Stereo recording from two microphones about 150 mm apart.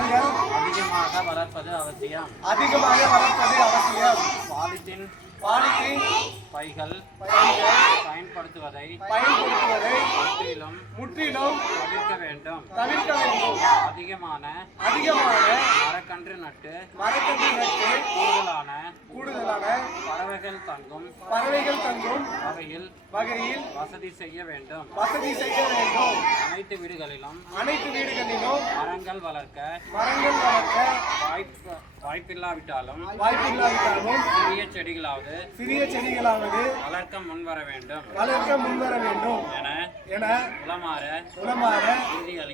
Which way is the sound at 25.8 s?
55° left (ahead or behind).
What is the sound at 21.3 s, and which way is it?
A woman's voice, 10° left (ahead or behind).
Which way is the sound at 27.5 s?
15° left (ahead or behind).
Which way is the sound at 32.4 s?
Centre (ahead or behind).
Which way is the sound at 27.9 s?
5° left (ahead or behind).